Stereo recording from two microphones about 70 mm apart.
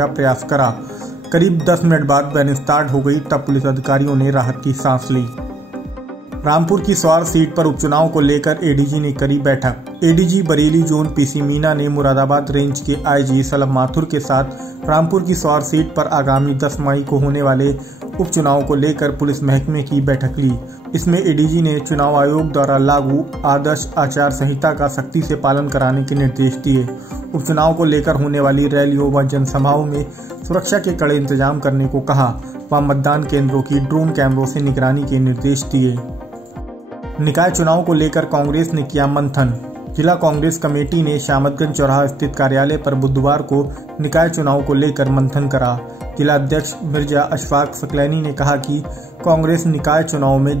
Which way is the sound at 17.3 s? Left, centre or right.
Right.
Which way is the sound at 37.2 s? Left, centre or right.
Right.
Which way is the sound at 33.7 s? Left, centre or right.
Right.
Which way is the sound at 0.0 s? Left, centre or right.
Right.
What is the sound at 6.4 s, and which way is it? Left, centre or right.
A man's voice, right.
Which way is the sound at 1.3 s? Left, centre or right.
Right.